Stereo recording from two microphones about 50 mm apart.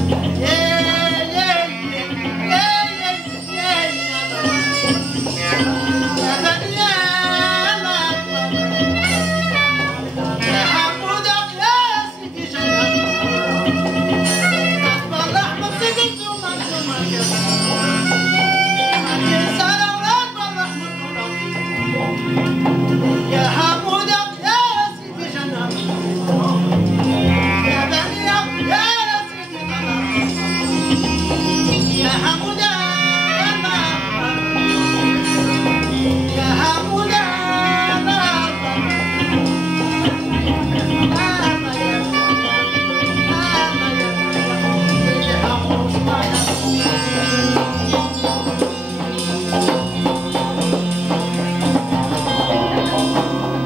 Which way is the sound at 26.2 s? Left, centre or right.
Centre.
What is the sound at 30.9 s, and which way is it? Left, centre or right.
Music, centre.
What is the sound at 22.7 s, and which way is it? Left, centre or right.
Music, centre.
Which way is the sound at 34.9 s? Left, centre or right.
Centre.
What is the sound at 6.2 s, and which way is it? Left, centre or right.
Music, centre.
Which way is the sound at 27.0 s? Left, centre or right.
Right.